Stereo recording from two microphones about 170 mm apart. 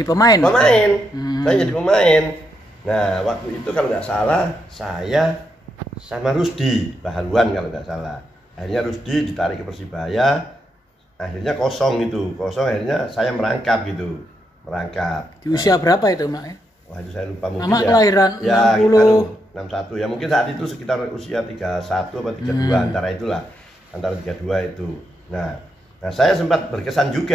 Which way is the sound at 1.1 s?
25° left (ahead or behind).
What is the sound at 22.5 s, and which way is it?
Speech, 20° left (ahead or behind).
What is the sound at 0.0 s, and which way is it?
Speech, 20° left (ahead or behind).